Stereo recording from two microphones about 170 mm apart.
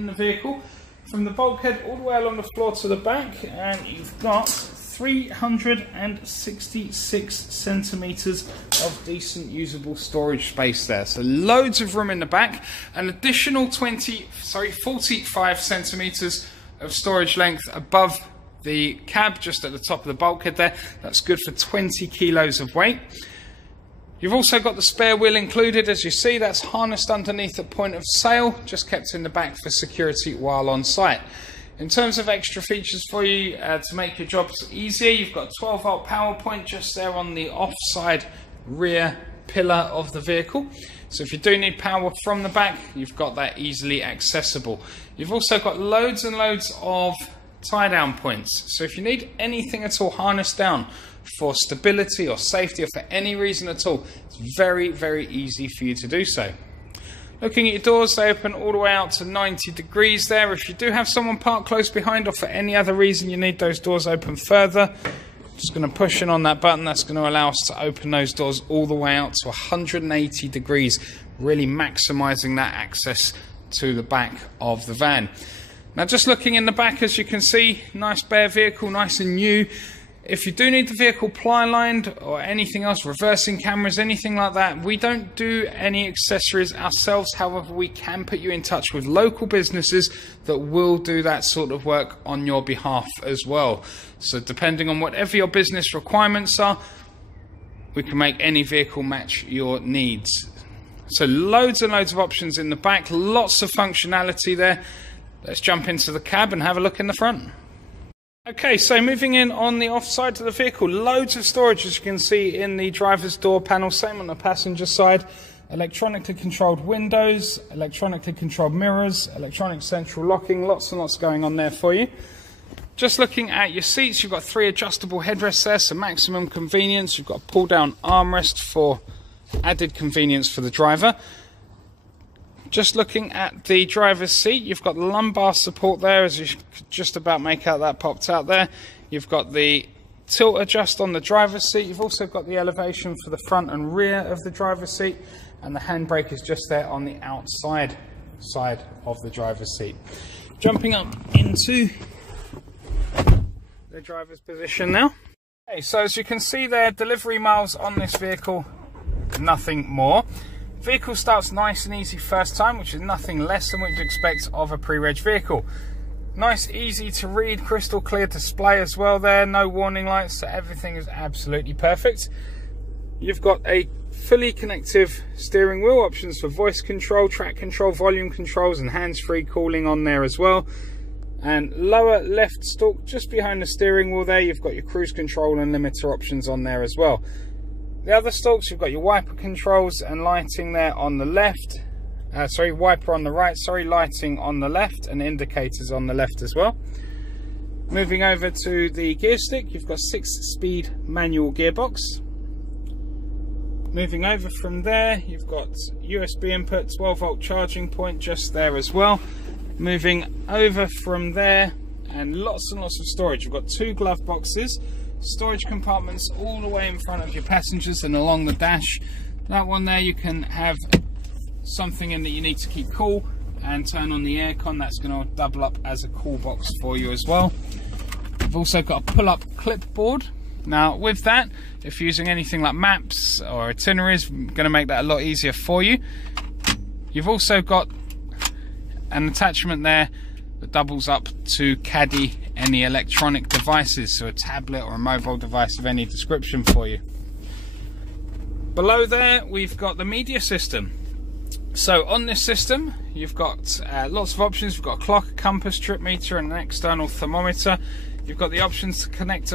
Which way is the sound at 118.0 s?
40° left (ahead or behind).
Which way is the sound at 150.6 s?
45° left (ahead or behind).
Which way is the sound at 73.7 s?
25° right (ahead or behind).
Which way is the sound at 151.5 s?
60° left (ahead or behind).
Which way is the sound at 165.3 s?
10° right (ahead or behind).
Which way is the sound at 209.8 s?
Centre (ahead or behind).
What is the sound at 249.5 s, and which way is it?
Speech, 15° left (ahead or behind).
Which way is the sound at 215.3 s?
55° left (ahead or behind).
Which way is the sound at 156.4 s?
15° left (ahead or behind).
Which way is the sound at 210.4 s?
10° left (ahead or behind).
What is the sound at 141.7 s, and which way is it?
Speech, 25° left (ahead or behind).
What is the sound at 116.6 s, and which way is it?
Speech, 40° left (ahead or behind).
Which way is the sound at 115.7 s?
55° left (ahead or behind).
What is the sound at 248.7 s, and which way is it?
Speech, 25° left (ahead or behind).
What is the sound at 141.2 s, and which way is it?
Speech, 10° left (ahead or behind).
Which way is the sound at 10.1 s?
15° left (ahead or behind).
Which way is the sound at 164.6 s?
5° right (ahead or behind).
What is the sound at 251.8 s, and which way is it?
Speech, 10° left (ahead or behind).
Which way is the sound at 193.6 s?
20° left (ahead or behind).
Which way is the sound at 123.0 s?
5° right (ahead or behind).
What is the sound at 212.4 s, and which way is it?
Speech, 35° left (ahead or behind).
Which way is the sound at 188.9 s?
10° left (ahead or behind).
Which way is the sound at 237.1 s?
5° left (ahead or behind).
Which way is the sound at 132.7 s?
15° right (ahead or behind).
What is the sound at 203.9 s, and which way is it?
A man's voice, 40° left (ahead or behind).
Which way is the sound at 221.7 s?
40° left (ahead or behind).